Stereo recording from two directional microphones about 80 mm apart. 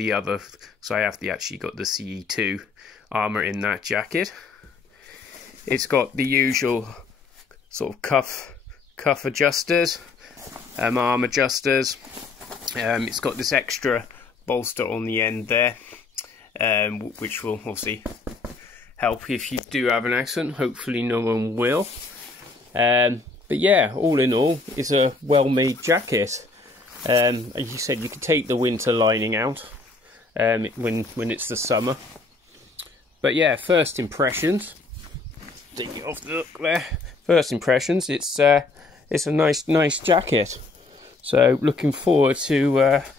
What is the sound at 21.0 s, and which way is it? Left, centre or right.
Speech, right.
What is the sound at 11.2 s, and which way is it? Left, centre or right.
Speech, centre.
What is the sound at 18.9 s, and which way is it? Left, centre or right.
Speech, centre.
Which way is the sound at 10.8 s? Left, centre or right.
Centre.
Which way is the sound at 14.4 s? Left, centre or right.
Left.